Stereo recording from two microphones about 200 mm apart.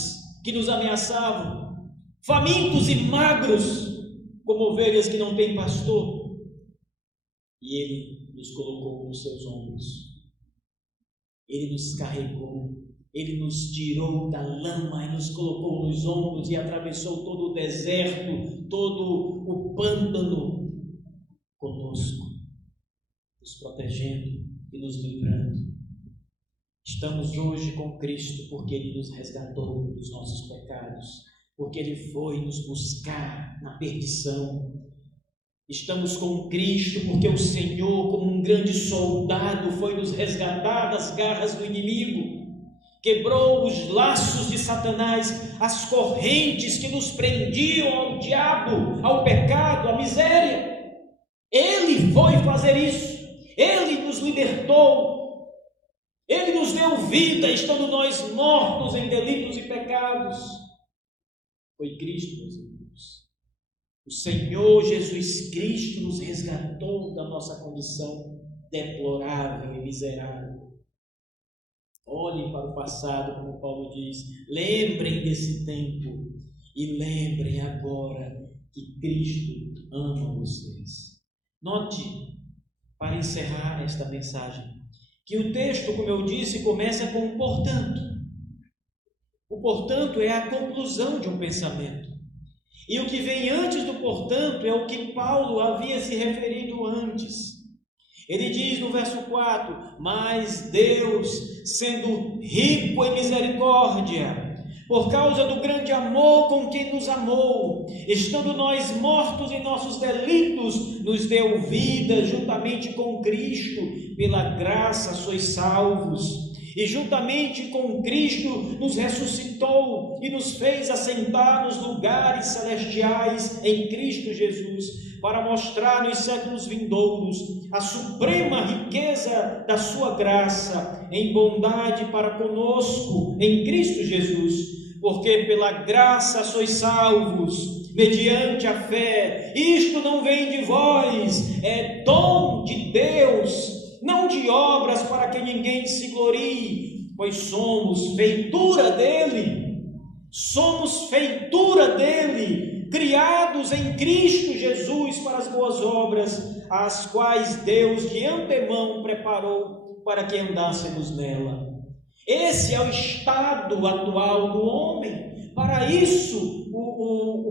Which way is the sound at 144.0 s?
35° right (ahead or behind).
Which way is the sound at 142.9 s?
35° right (ahead or behind).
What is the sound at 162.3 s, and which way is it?
A man's voice, 30° right (ahead or behind).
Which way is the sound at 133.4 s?
35° right (ahead or behind).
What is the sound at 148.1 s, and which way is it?
A man's voice, 35° right (ahead or behind).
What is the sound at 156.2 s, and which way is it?
A man's voice, 35° right (ahead or behind).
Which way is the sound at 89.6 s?
35° right (ahead or behind).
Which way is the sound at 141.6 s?
35° right (ahead or behind).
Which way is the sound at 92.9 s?
35° right (ahead or behind).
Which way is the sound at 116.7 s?
35° right (ahead or behind).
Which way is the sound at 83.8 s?
35° right (ahead or behind).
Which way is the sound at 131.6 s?
35° right (ahead or behind).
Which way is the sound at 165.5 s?
35° right (ahead or behind).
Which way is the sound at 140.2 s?
35° right (ahead or behind).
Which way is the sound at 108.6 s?
35° right (ahead or behind).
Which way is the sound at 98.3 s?
35° right (ahead or behind).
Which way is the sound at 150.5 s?
35° right (ahead or behind).